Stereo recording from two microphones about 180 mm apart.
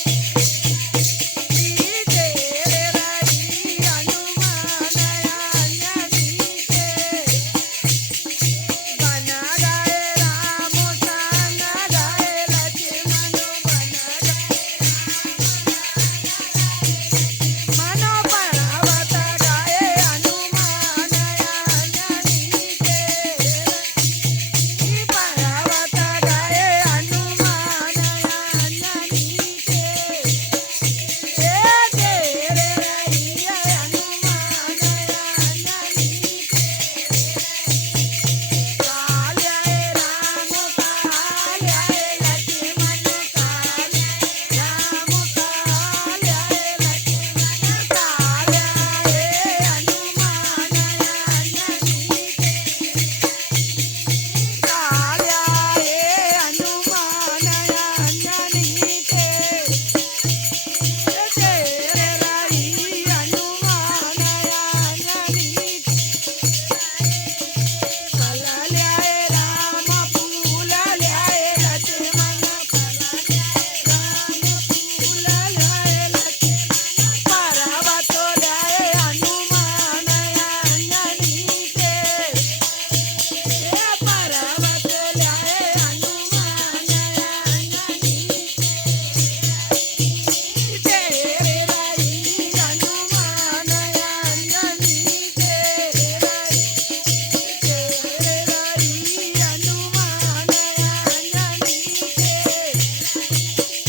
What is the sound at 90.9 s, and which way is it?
Music, 55° right (ahead or behind).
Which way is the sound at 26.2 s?
15° right (ahead or behind).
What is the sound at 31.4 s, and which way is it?
Music, 20° right (ahead or behind).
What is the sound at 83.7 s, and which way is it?
Music, 40° right (ahead or behind).